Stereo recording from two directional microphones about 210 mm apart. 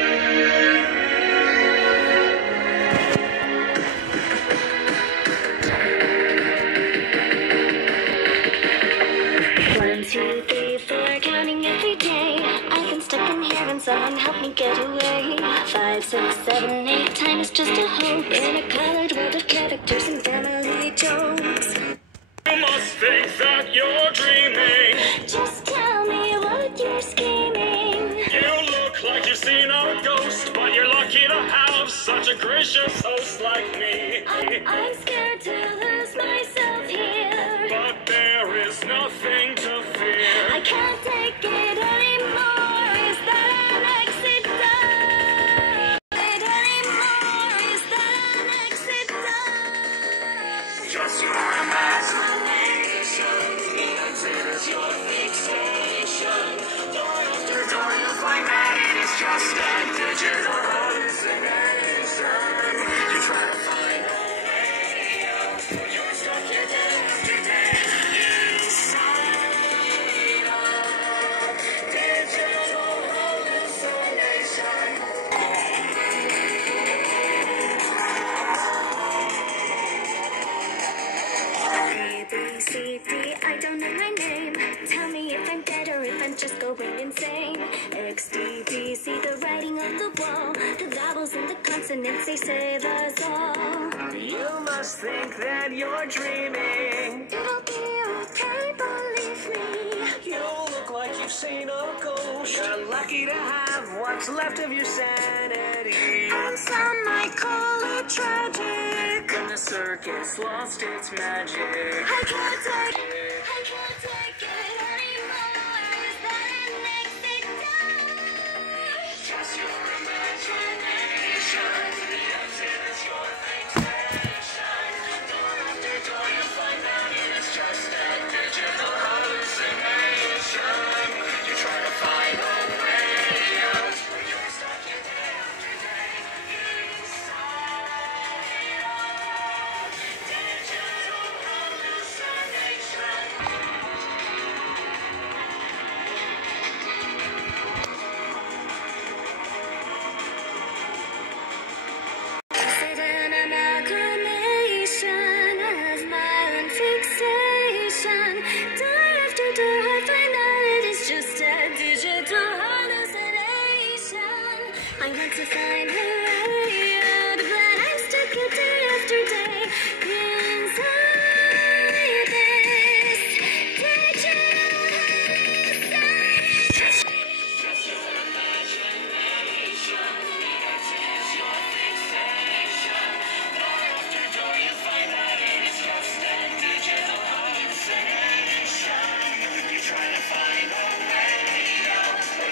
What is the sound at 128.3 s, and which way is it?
Music, 60° left (ahead or behind).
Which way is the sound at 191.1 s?
35° left (ahead or behind).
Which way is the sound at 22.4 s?
30° right (ahead or behind).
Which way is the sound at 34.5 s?
25° right (ahead or behind).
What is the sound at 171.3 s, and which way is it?
Music, 40° left (ahead or behind).